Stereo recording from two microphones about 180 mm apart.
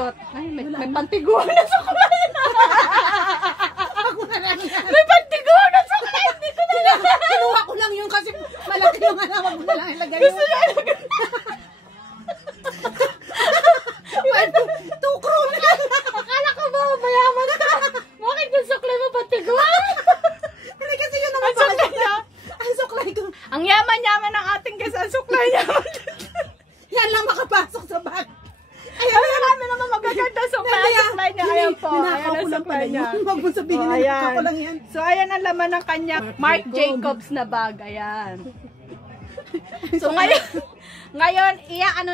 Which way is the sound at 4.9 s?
Centre (ahead or behind).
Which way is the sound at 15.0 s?
20° right (ahead or behind).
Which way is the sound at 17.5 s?
25° right (ahead or behind).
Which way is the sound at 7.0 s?
Centre (ahead or behind).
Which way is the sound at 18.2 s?
5° right (ahead or behind).